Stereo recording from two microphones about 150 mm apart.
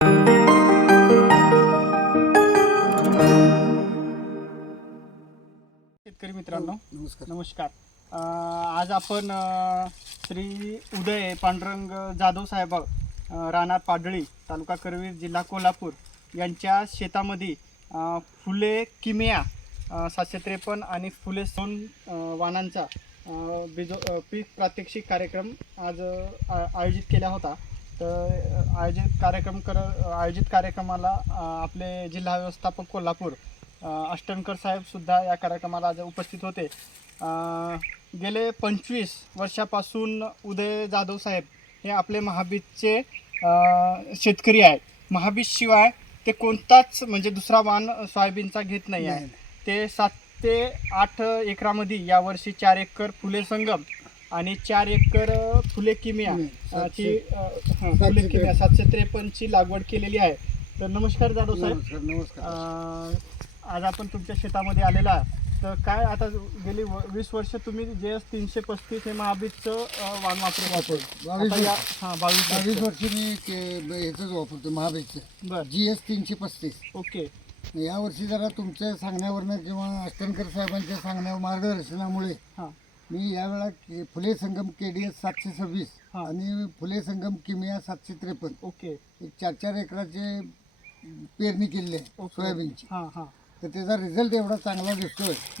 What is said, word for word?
शेतकरी मित्रांनो नमस्कार नमस्कार आज आपण श्री उदय पांडुरंग जाधव साहेब राहणार पाडळी तालुका करवीर जिल्हा कोल्हापूर यांच्या शेतामध्ये फुले किमिया सातशे त्रेपन्न आणि फुले सोन वाणांचा बीज पीक प्रात्यक्षिक कार्यक्रम आज आयोजित केला होता। तर आयोजित कार्यक्रम कर आयोजित कार्यक्रमाला आपले जिल्हा व्यवस्थापक कोल्हापूर अष्टनकर साहेब सुद्धा या कार्यक्रमाला आज उपस्थित होते। गेले पंचवीस वर्षापासून उदय जाधव साहेब हे आपले महाबीजचे शेतकरी आहेत। महाबीज शिवाय ते कोणताच म्हणजे दुसरा वाण सोयाबीनचा घेत नाही आहे। ते सात ते आठ एकरामध्ये यावर्षी चार एकर फुले संगम आणि चार एकर फुले किमिया ची फुले किमिया सातशे त्रेपन्नची लागवड केलेली आहे। तर नमस्कार जाधव साहेब। नमस्कार। आज आपण तुमच्या शेतामध्ये आलेला आहे। तर काय आता गेली वीस वर्ष तुम्ही जे तीनशे पस्तीस हे महाबीजचं वाण वापरू वापरतो हां बावीस बावीस वर्षी मी याचंच वापरतो महाबीजचं बरं जी एस तीनशे पस्तीस। ओके। यावर्षी जरा तुमच्या सांगण्यावरनं किंवा अष्टनकर साहेबांच्या सांगण्यावर मार्गदर्शनामुळे हां मी यावेळा फुले संगम के डी एस सातशे सव्वीस आणि फुले संगम किमिया सातशे त्रेपन्न ओके एक चार चार एकराचे पेरणी केली आहे सोयाबीनची हां हां। तर त्याचा रिझल्ट एवढा चांगला दिसतोय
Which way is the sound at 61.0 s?
35° right (ahead or behind).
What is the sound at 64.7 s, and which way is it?
Speech, 15° left (ahead or behind).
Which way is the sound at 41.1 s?
25° left (ahead or behind).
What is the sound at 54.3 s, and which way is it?
Speech, 15° right (ahead or behind).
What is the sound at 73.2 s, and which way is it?
Speech, 40° left (ahead or behind).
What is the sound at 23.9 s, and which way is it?
Speech, 60° right (ahead or behind).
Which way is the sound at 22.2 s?
55° right (ahead or behind).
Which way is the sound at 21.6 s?
35° right (ahead or behind).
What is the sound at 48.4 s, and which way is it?
Speech, 10° left (ahead or behind).